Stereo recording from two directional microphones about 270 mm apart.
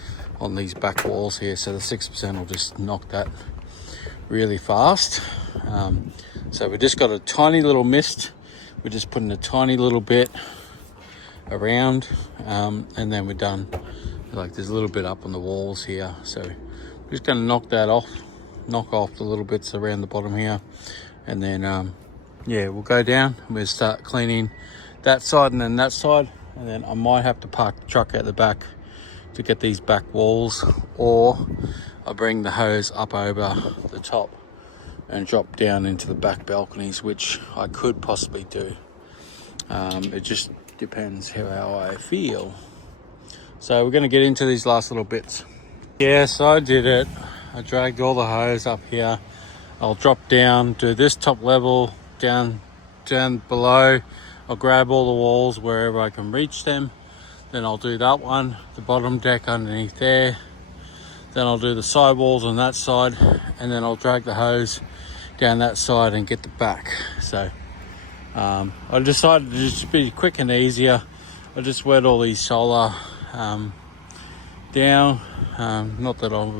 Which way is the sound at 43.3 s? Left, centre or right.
Left.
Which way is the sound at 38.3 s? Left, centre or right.
Left.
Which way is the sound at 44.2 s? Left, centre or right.
Centre.